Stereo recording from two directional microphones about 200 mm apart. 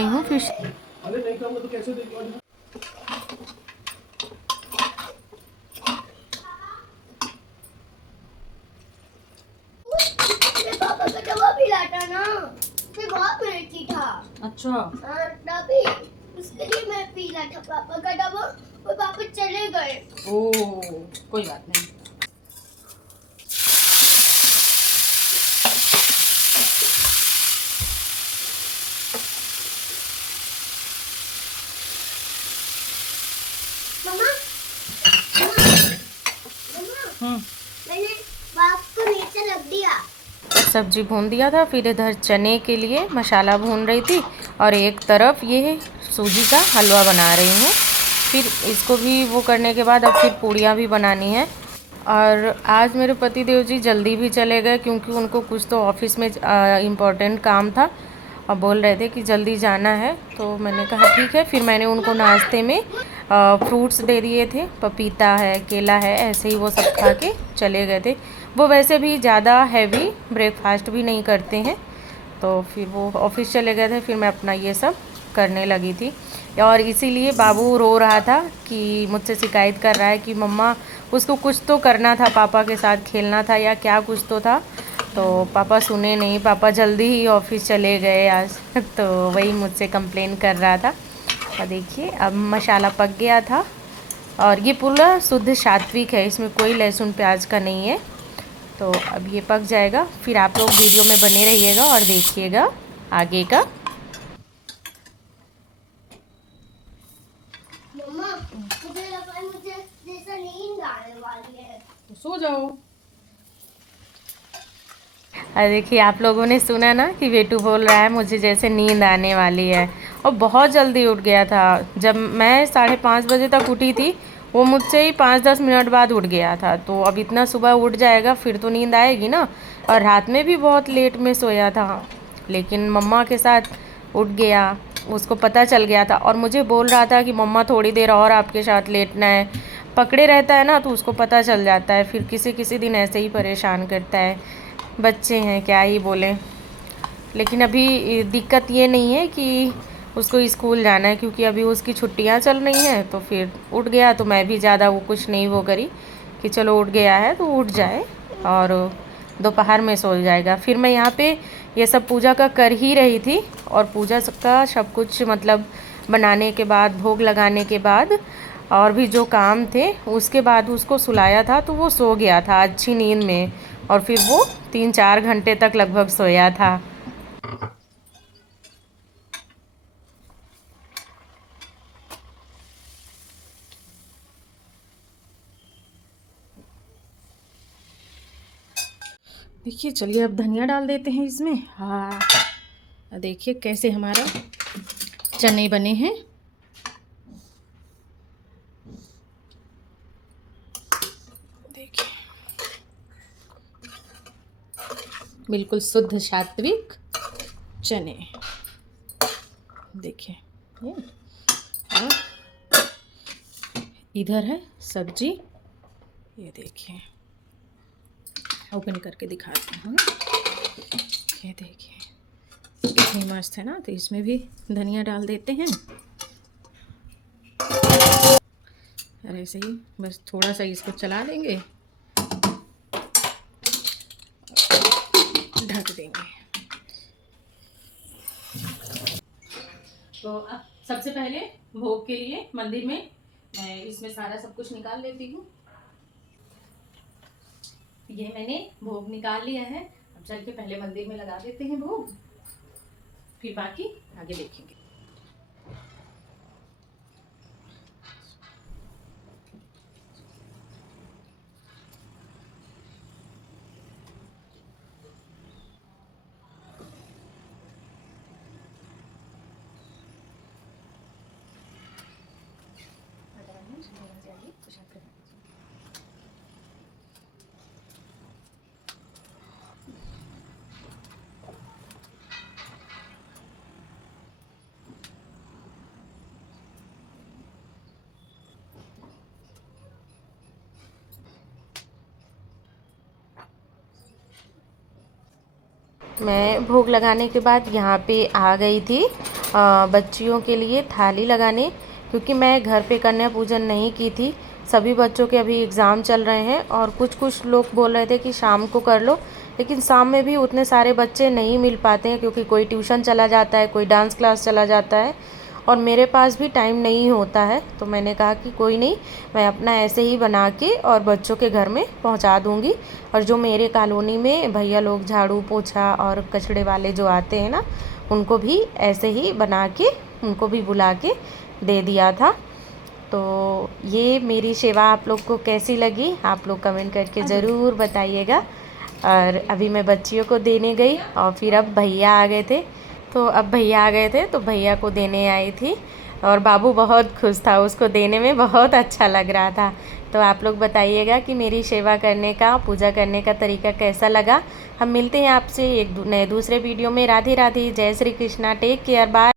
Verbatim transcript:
हूँ फिर अरे नहीं खाऊंगा तो कैसे देंगे। पापा का डब्बा भी लाता ना, फिर बहुत मिर्ची था। अच्छा तभी उसके लिए मैं पी रहा था पापा का डब्बा और पापा चले गए। ओह कोई बात नहीं। मम्मा मम्मा मैंने बाप को नीचे रख दिया। सब्जी भून दिया था, फिर इधर चने के लिए मसाला भून रही थी और एक तरफ ये सूजी का हलवा बना रही हूँ। फिर इसको भी वो करने के बाद अब फिर पूड़ियाँ भी बनानी है। और आज मेरे पति देव जी जल्दी भी चले गए क्योंकि उनको कुछ तो ऑफिस में इम्पोर्टेंट काम था और बोल रहे थे कि जल्दी जाना है। तो मैंने कहा ठीक है। फिर मैंने उनको नाश्ते में फ्रूट्स दे दिए थे, पपीता है, केला है, ऐसे ही वो सब खा के चले गए थे। वो वैसे भी ज़्यादा हैवी ब्रेकफास्ट भी नहीं करते हैं, तो फिर वो ऑफिस चले गए थे। फिर मैं अपना ये सब करने लगी थी और इसीलिए बाबू रो रहा था कि मुझसे शिकायत कर रहा है कि मम्मा उसको कुछ तो करना था, पापा के साथ खेलना था या क्या कुछ तो था। तो पापा सुने नहीं, पापा जल्दी ही ऑफिस चले गए आज। तो वही मुझसे कंप्लेन कर रहा था। और देखिए अब मसाला पक गया था और ये पूरा शुद्ध सात्विक है, इसमें कोई लहसुन प्याज का नहीं है। तो अब ये पक जाएगा, फिर आप लोग वीडियो में बने रहिएगा और देखिएगा आगे का। मम्मा मुझे लगा है मुझे जैसा नींद आने वाली है, तो सो जाओ। और देखिए आप लोगों ने सुना ना कि बेटू बोल रहा है मुझे जैसे नींद आने वाली है, और बहुत जल्दी उठ गया था। जब मैं साढ़े पाँच बजे तक उठी थी, वो मुझसे ही पाँच दस मिनट बाद उठ गया था। तो अब इतना सुबह उठ जाएगा फिर तो नींद आएगी ना। और रात में भी बहुत लेट में सोया था, लेकिन मम्मा के साथ उठ गया, उसको पता चल गया था और मुझे बोल रहा था कि मम्मा थोड़ी देर और आपके साथ लेटना है। पकड़े रहता है ना तो उसको पता चल जाता है, फिर किसी किसी दिन ऐसे ही परेशान करता है। बच्चे हैं क्या ही बोलें। लेकिन अभी दिक्कत ये नहीं है कि उसको स्कूल जाना है, क्योंकि अभी उसकी छुट्टियां चल रही हैं। तो फिर उठ गया तो मैं भी ज़्यादा वो कुछ नहीं वो करी कि चलो उठ गया है तो उठ जाए और दोपहर में सो जाएगा। फिर मैं यहाँ पे ये सब पूजा का कर ही रही थी और पूजा का सब कुछ मतलब बनाने के बाद, भोग लगाने के बाद और भी जो काम थे उसके बाद उसको सुलाया था। तो वो सो गया था अच्छी नींद में और फिर वो तीन चार घंटे तक लगभग सोया था। देखिए, चलिए अब धनिया डाल देते हैं इसमें। हाँ, देखिए कैसे हमारा चने बने हैं। देखिए बिल्कुल शुद्ध सात्विक चने। देखिए और इधर है सब्जी। ये देखिए, ओपन करके दिखाती हूँ। ये देखिए कितनी मस्त है ना। तो इसमें भी धनिया डाल देते हैं और ऐसे ही बस थोड़ा सा इसको चला देंगे, ढक देंगे। तो अब सबसे पहले भोग के लिए मंदिर में मैं इसमें सारा सब कुछ निकाल लेती हूँ। ये मैंने भोग निकाल लिया है। अब चल के पहले मंदिर में लगा देते हैं भोग, फिर बाकी आगे देखेंगे। मैं भोग लगाने के बाद यहाँ पे आ गई थी आ, बच्चियों के लिए थाली लगाने, क्योंकि मैं घर पे कन्या पूजन नहीं की थी। सभी बच्चों के अभी एग्ज़ाम चल रहे हैं और कुछ कुछ लोग बोल रहे थे कि शाम को कर लो, लेकिन शाम में भी उतने सारे बच्चे नहीं मिल पाते हैं, क्योंकि कोई ट्यूशन चला जाता है, कोई डांस क्लास चला जाता है और मेरे पास भी टाइम नहीं होता है। तो मैंने कहा कि कोई नहीं, मैं अपना ऐसे ही बना के और बच्चों के घर में पहुंचा दूंगी। और जो मेरे कॉलोनी में भैया लोग झाड़ू पोछा और कचड़े वाले जो आते हैं ना, उनको भी ऐसे ही बना के उनको भी बुला के दे दिया था। तो ये मेरी सेवा आप लोग को कैसी लगी, आप लोग कमेंट करके ज़रूर बताइएगा। और अभी मैं बच्चियों को देने गई और फिर अब भैया आ गए थे तो अब भैया आ गए थे तो भैया को देने आई थी और बाबू बहुत खुश था, उसको देने में बहुत अच्छा लग रहा था। तो आप लोग बताइएगा कि मेरी सेवा करने का, पूजा करने का तरीका कैसा लगा। हम मिलते हैं आपसे एक नए दूसरे वीडियो में। राधे राधे, जय Shri Krishna, take care, bye.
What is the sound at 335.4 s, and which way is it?
A woman's voice, 15° right (ahead or behind).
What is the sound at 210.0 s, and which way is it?
Speech, 30° right (ahead or behind).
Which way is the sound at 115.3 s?
10° right (ahead or behind).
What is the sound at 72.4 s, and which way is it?
A woman's voice, 10° right (ahead or behind).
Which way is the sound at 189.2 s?
25° right (ahead or behind).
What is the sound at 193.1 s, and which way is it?
A woman's voice, 35° right (ahead or behind).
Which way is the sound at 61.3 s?
10° right (ahead or behind).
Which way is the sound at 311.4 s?
15° right (ahead or behind).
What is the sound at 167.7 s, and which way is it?
A woman's voice, 15° right (ahead or behind).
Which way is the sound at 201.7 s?
25° right (ahead or behind).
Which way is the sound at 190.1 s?
15° right (ahead or behind).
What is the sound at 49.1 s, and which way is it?
A woman's voice, 10° right (ahead or behind).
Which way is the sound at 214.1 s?
35° right (ahead or behind).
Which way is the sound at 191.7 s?
10° right (ahead or behind).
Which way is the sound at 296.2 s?
15° right (ahead or behind).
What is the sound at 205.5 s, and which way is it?
Speech, 25° right (ahead or behind).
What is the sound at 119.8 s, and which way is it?
A woman's voice, 10° right (ahead or behind).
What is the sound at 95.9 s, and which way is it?
A woman's voice, 10° right (ahead or behind).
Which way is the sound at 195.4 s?
45° right (ahead or behind).